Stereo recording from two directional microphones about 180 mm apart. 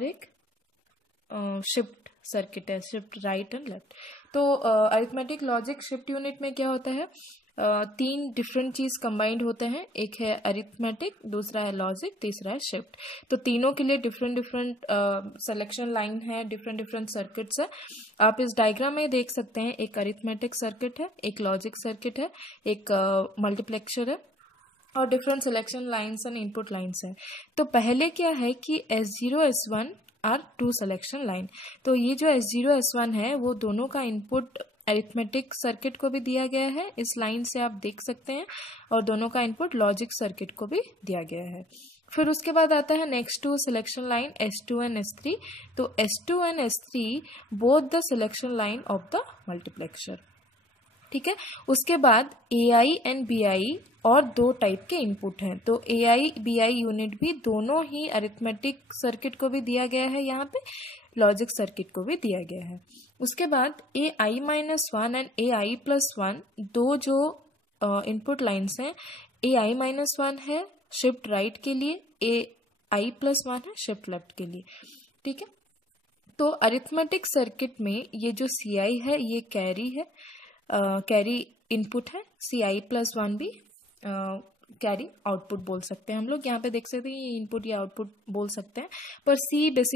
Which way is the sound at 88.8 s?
50° left (ahead or behind).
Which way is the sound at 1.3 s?
55° left (ahead or behind).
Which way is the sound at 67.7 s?
35° left (ahead or behind).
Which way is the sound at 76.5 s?
30° left (ahead or behind).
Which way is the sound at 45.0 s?
35° left (ahead or behind).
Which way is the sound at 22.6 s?
30° left (ahead or behind).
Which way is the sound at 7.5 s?
50° left (ahead or behind).